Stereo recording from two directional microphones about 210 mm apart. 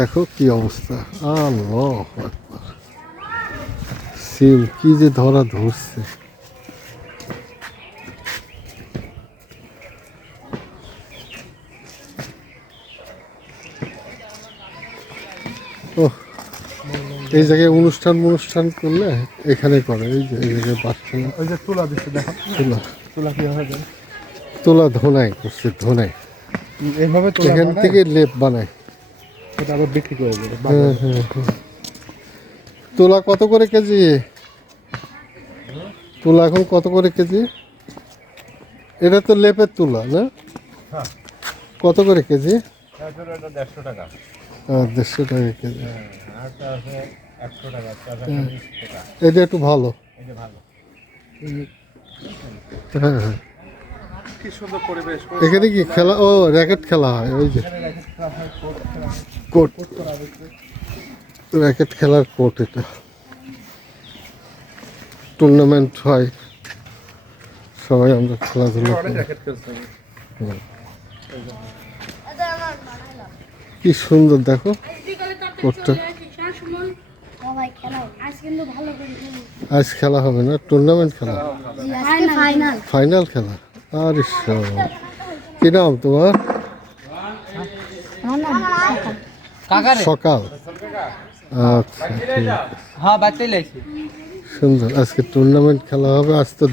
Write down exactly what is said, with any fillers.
দেখো কি অবস্থা, আল্লাহু আকবার। সিম কি যে ধরা ধরছে, ও এই জায়গায় অনুষ্ঠান অনুষ্ঠান করলে এখানে করে, এই যে এই জায়গায় বাচ্চা ওই যে তোলা দিচ্ছে, দেখো তোলা তোলা কিভাবে দেয়, তোলা ধোনাই করছে, ধোনাই এইভাবে এখান থেকে লেপ বানায়, এটা আবার বিক্রি করে দেবে। হ্যাঁ হ্যাঁ হ্যাঁ। তোলা কত করে কেজি? তোলা এখন কত করে কেজি? এটা তো লেপের তোলা না? কত করে কেজি? দেড়শো টাকা। দেড়শো টাকা কেজি। এটা একটু ভালো। হ্যাঁ হ্যাঁ। এখানে কি খেলা? ও র্যাকেট খেলা হয়, ওই যে কোর্ট, র্যাকেট খেলার কোর্ট, এটা টুর্নামেন্ট হয়, সবাই আমরা খেলাধুলা করি। কি সুন্দর দেখো কোর্টটা। আজ খেলা হবে না, টুর্নামেন্ট খেলা, ফাইনাল খেলা। আর কি নাম তোমার? সকাল। আচ্ছা ঠিক আছে, সুন্দর। আজকে টুর্নামেন্ট খেলা হবে। আজ তো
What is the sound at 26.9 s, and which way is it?
Speech, 40° right (ahead or behind).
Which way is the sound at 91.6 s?
10° left (ahead or behind).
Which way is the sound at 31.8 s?
30° right (ahead or behind).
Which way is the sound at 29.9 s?
35° right (ahead or behind).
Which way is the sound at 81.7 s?
40° left (ahead or behind).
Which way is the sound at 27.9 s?
10° left (ahead or behind).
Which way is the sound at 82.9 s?
20° left (ahead or behind).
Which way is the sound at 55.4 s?
5° left (ahead or behind).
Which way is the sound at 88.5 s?
10° left (ahead or behind).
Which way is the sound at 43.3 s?
Centre (ahead or behind).